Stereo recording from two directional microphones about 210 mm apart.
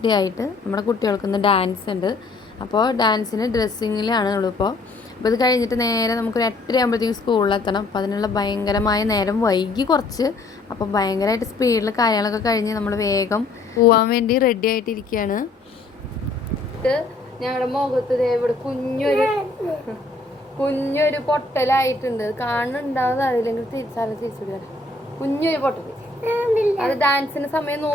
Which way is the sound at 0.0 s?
20° left (ahead or behind).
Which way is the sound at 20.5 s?
10° left (ahead or behind).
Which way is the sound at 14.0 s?
45° left (ahead or behind).